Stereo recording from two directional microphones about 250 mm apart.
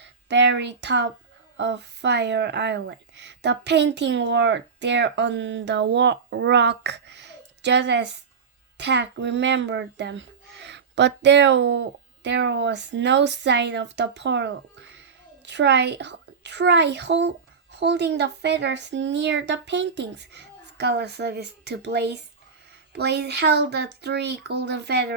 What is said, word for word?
very top of Fire Island. The paintings were there on the rock just as Tak remembered them, but there, there was no sign of the portal. Try, try hold, holding the feathers near the paintings, Scarlet suggested to Blaze. Blaze held the three golden feathers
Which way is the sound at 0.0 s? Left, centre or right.
Right.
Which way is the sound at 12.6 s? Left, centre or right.
Right.